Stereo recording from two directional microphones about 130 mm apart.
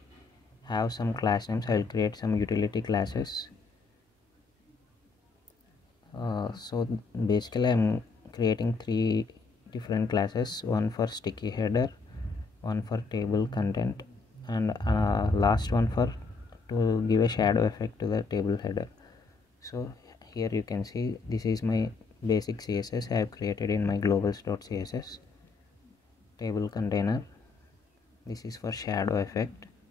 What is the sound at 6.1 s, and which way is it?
Speech, 35° left (ahead or behind).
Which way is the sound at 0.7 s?
30° left (ahead or behind).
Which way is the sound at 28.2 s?
30° left (ahead or behind).